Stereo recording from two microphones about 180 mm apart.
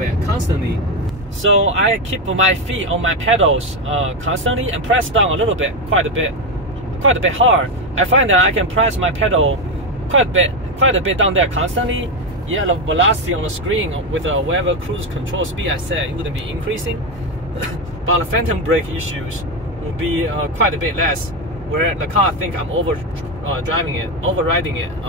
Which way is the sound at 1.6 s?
90° right.